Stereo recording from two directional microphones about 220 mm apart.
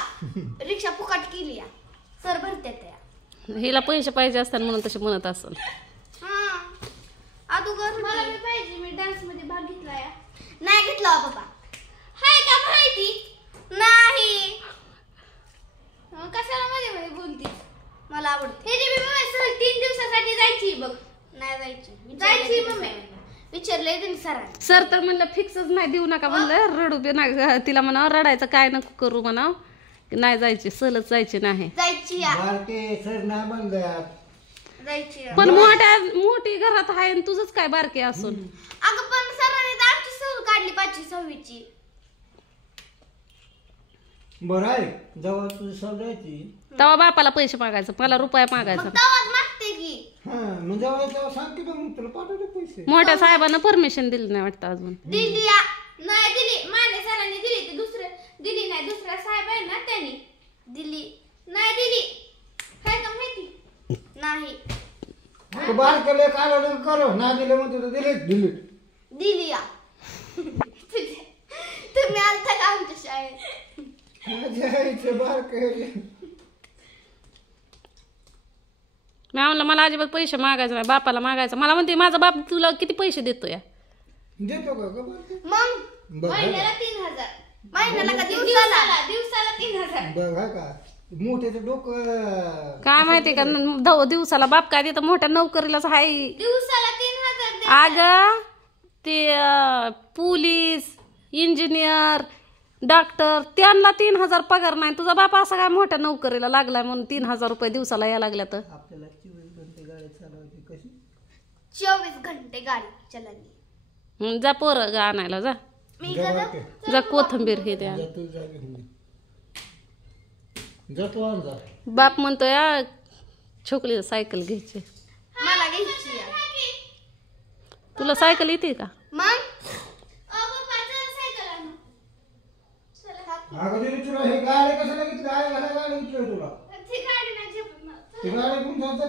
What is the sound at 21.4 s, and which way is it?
Child singing, centre (ahead or behind).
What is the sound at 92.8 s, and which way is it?
A woman's voice, 15° left (ahead or behind).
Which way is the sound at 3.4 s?
Centre (ahead or behind).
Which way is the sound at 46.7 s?
50° left (ahead or behind).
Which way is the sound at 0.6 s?
Centre (ahead or behind).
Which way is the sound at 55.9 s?
15° left (ahead or behind).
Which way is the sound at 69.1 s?
5° right (ahead or behind).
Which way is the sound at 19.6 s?
5° left (ahead or behind).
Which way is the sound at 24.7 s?
50° left (ahead or behind).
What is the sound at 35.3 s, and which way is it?
A woman's voice, 50° left (ahead or behind).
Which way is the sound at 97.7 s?
10° left (ahead or behind).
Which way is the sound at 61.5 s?
20° left (ahead or behind).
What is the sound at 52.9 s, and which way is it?
A woman's voice, 55° left (ahead or behind).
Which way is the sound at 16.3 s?
Centre (ahead or behind).